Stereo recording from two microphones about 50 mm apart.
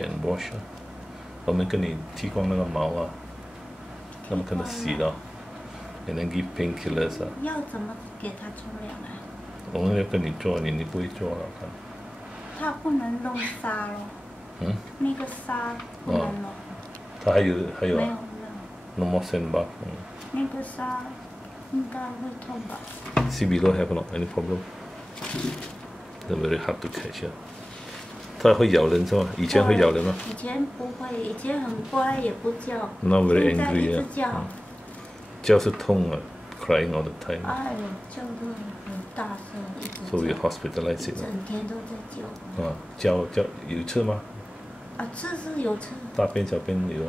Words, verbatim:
and wash 啊，我们跟你剃光那个毛啊，那么可能洗了 ，and then give painkillers 啊。要怎么给他冲凉啊？我们要跟你做，你你不会做了，看。他不能弄沙咯。嗯。那个沙不能弄。他还有还有。没有没有。No more sand bath。嗯。那个沙应该会痛吧 ？C B don't have no any problem. They're very hard to catch 啊。它会咬人是吧？以前会咬人吗？以前不会，以前很乖，也不叫。Now very angry 啊。叫。叫是痛啊 ，crying all the time。哎呦，叫得很大声，一直。So we hospitalize it。整天都在叫。啊，叫叫有刺吗？啊，刺是有刺。大便小便有。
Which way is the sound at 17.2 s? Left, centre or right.
Centre.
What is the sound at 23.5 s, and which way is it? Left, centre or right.
Speech, centre.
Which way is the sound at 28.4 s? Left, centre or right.
Centre.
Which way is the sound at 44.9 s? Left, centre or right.
Left.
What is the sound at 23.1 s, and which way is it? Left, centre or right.
Speech, centre.